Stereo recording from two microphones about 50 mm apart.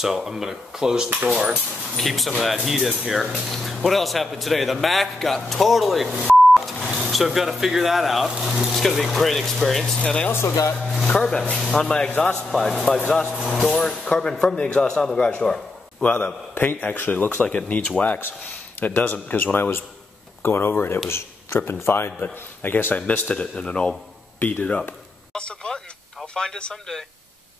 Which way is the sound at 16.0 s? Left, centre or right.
Left.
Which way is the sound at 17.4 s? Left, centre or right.
Left.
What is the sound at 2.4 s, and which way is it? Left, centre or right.
A man's voice, centre.